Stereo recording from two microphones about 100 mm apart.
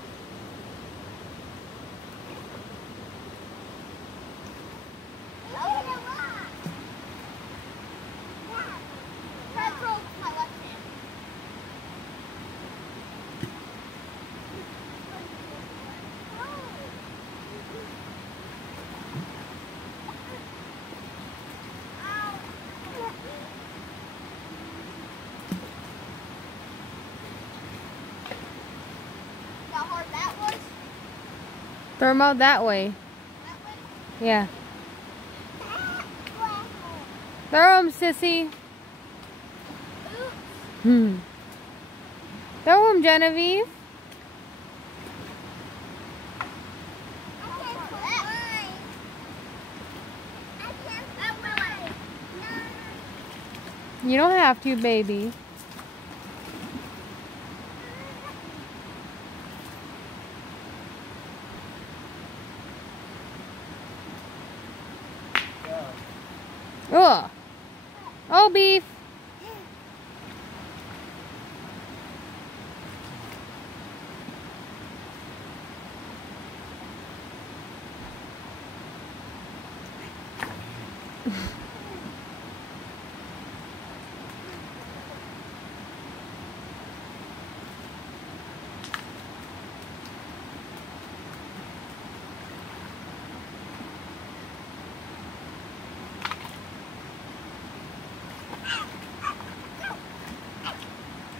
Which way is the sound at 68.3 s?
20° left (ahead or behind).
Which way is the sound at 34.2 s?
15° left (ahead or behind).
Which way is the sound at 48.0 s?
25° left (ahead or behind).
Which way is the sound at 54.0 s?
20° left (ahead or behind).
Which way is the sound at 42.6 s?
20° left (ahead or behind).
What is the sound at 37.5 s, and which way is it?
Speech, 20° left (ahead or behind).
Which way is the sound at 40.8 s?
40° left (ahead or behind).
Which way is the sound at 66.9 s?
25° left (ahead or behind).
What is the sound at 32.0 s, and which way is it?
Speech, 25° left (ahead or behind).